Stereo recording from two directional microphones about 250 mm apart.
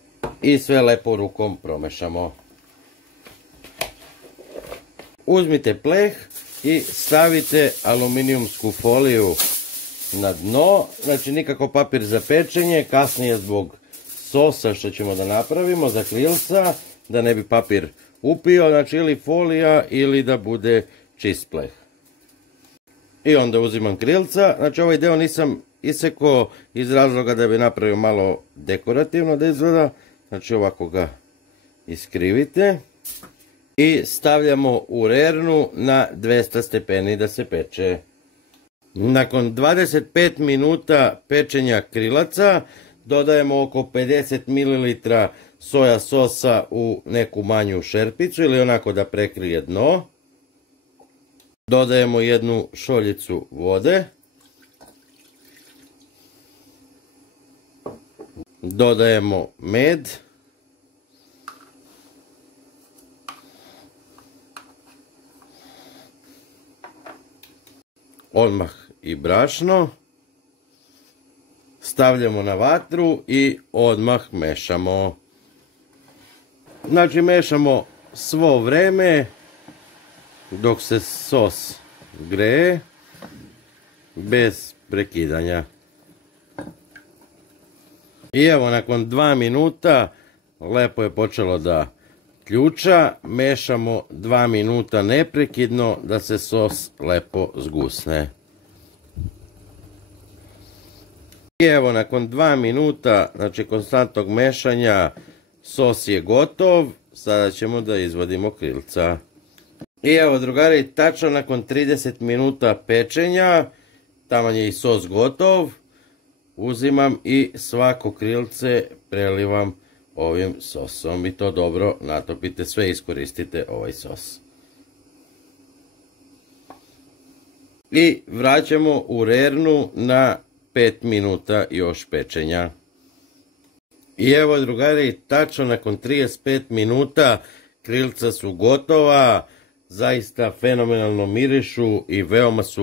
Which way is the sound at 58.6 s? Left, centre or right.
Left.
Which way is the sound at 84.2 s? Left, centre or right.
Left.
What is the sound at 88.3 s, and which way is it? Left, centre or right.
Speech, left.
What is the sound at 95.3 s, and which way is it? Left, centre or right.
Speech, left.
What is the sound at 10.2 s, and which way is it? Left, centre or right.
Speech, left.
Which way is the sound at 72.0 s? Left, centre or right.
Left.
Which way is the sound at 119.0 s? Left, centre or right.
Left.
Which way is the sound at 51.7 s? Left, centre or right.
Left.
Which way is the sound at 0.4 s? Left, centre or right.
Left.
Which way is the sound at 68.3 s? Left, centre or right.
Left.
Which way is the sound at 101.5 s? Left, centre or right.
Left.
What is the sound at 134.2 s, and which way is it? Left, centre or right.
Speech, left.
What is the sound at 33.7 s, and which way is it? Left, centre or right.
Speech, left.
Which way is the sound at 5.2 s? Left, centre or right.
Left.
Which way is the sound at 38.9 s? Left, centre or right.
Left.